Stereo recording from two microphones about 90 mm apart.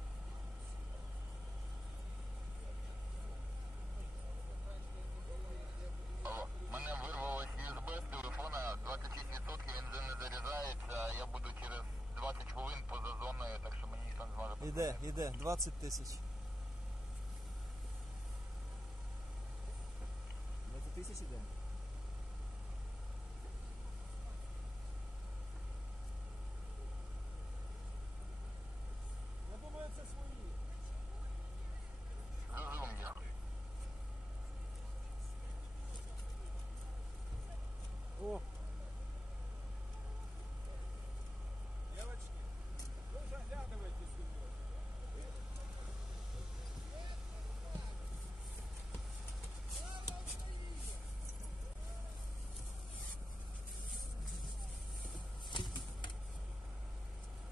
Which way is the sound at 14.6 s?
40° right (ahead or behind).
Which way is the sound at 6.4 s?
15° right (ahead or behind).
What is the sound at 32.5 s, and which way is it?
Music, 20° right (ahead or behind).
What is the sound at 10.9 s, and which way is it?
Honk, 20° right (ahead or behind).